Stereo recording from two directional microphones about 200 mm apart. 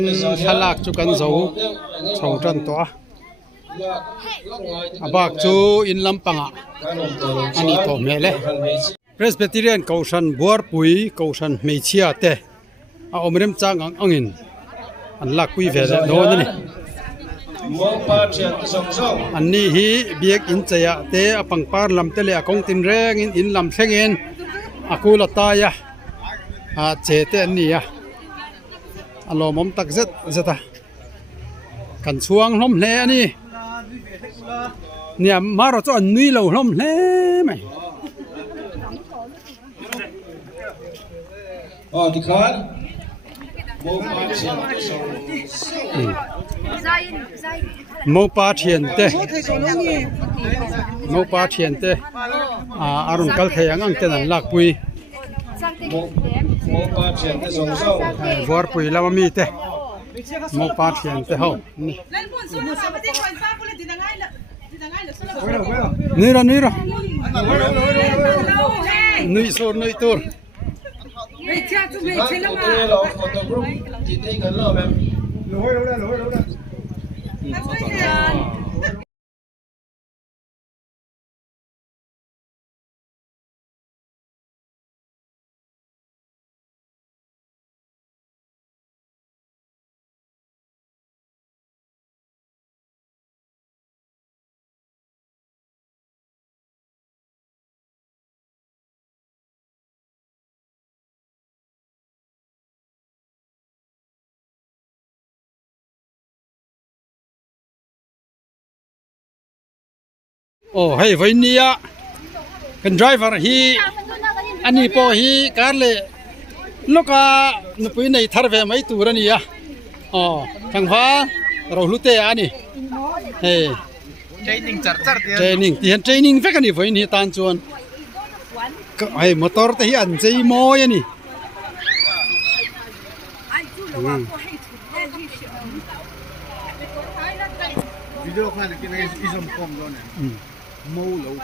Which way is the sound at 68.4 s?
55° left (ahead or behind).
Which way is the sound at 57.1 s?
10° left (ahead or behind).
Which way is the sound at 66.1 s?
10° left (ahead or behind).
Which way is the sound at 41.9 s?
30° left (ahead or behind).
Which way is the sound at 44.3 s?
45° left (ahead or behind).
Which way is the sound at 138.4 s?
60° left (ahead or behind).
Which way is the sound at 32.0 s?
5° left (ahead or behind).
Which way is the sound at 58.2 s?
25° left (ahead or behind).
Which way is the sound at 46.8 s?
5° left (ahead or behind).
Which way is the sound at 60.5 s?
30° left (ahead or behind).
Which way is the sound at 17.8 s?
10° left (ahead or behind).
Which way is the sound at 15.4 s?
5° left (ahead or behind).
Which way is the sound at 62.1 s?
60° left (ahead or behind).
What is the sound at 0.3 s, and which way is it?
A man's voice, 5° left (ahead or behind).